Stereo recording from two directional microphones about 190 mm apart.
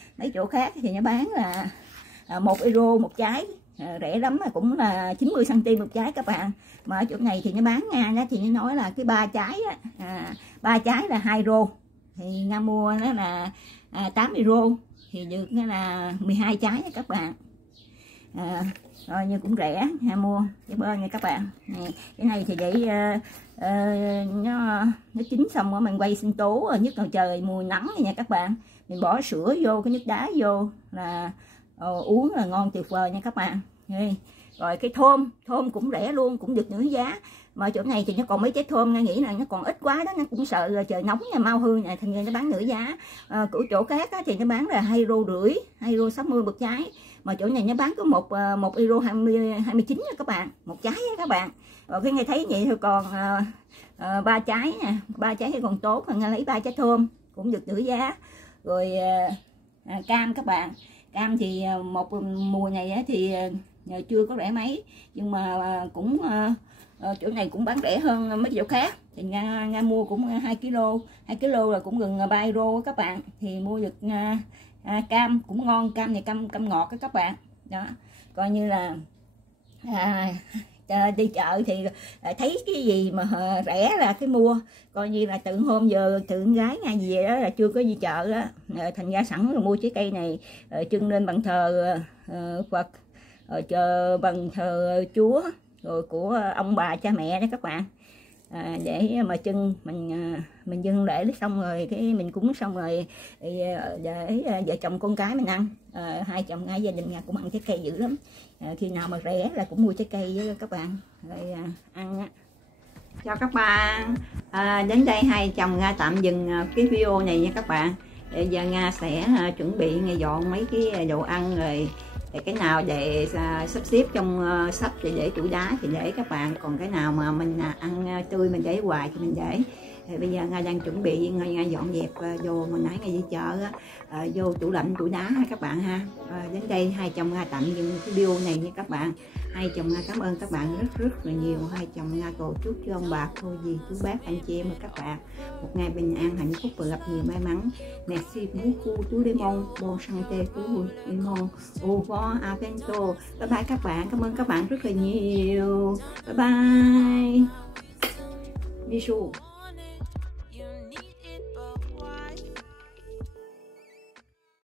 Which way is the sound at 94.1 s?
Centre (ahead or behind).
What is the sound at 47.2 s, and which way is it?
A woman's voice, 20° right (ahead or behind).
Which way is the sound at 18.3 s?
20° right (ahead or behind).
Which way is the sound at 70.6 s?
30° right (ahead or behind).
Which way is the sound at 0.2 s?
15° right (ahead or behind).